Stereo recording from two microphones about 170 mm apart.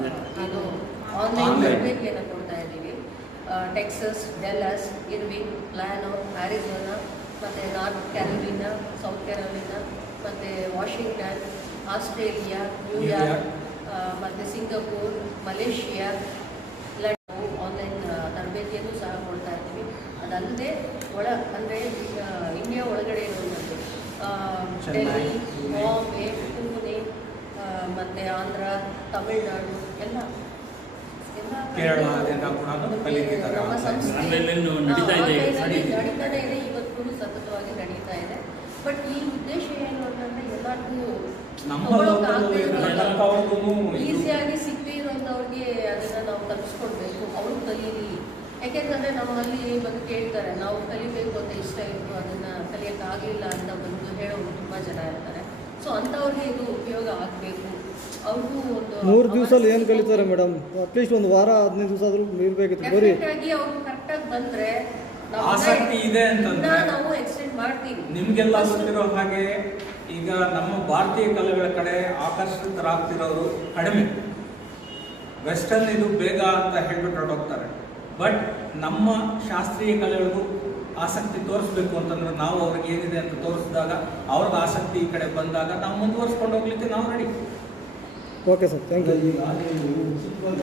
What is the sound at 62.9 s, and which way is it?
Speech, 90° left.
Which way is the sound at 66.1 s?
Centre (ahead or behind).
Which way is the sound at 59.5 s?
85° left.